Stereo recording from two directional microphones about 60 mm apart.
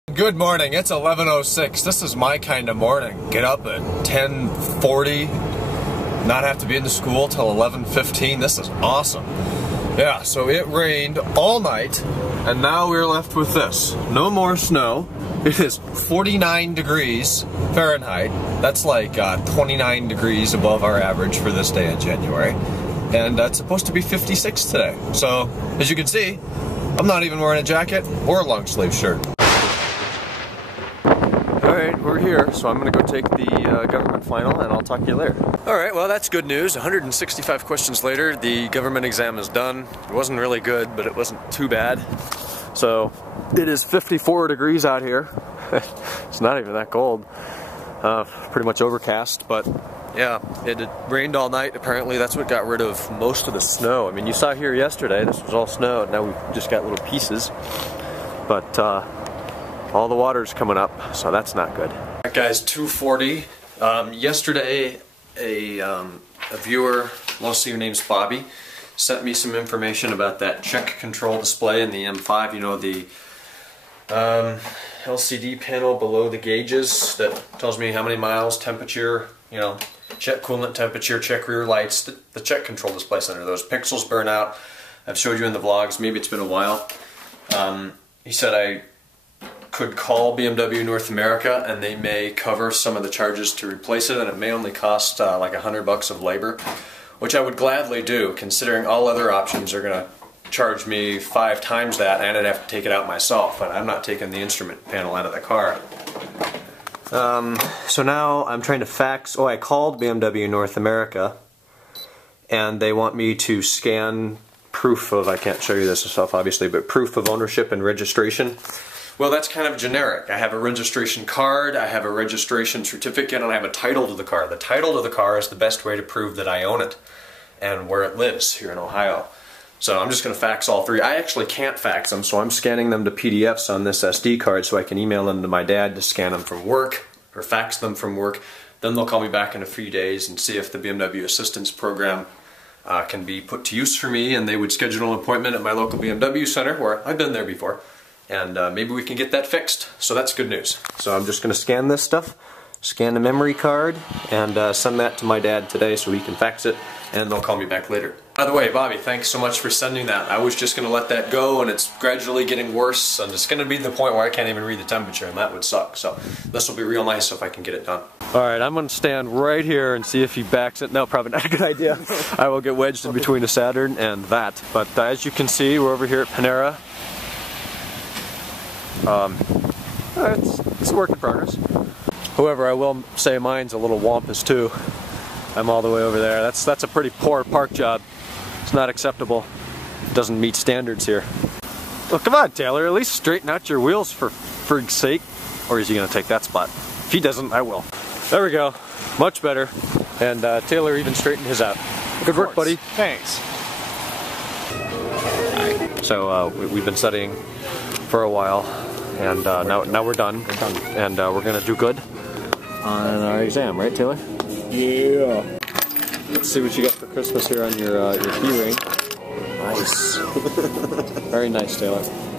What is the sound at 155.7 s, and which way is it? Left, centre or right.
Speech, centre.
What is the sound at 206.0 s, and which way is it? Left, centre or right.
Speech, left.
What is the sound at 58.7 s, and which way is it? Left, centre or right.
Speech, left.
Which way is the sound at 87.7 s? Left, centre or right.
Centre.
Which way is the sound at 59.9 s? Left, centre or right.
Centre.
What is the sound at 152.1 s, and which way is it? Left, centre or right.
Speech, left.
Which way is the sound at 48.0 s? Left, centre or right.
Left.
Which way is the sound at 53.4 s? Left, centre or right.
Left.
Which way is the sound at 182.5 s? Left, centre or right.
Centre.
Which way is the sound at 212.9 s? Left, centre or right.
Left.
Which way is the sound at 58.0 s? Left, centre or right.
Centre.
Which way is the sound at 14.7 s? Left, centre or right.
Left.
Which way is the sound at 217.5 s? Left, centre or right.
Centre.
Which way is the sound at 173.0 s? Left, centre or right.
Centre.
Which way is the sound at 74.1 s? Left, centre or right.
Centre.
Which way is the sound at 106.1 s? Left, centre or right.
Right.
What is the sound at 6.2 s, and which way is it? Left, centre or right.
Speech, centre.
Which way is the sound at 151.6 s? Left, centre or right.
Centre.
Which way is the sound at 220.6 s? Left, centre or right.
Right.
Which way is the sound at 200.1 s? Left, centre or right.
Centre.